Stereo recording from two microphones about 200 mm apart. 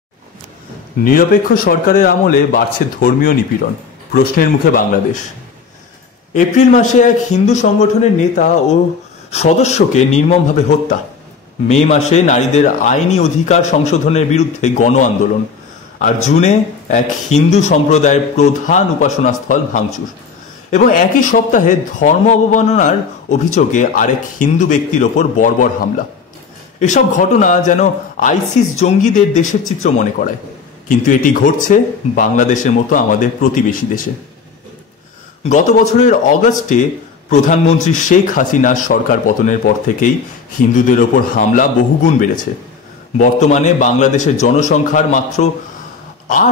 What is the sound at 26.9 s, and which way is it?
Speech, 40° left (ahead or behind).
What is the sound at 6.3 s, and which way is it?
Speech, 40° left (ahead or behind).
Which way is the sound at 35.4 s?
35° left (ahead or behind).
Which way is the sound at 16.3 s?
35° left (ahead or behind).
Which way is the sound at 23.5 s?
40° left (ahead or behind).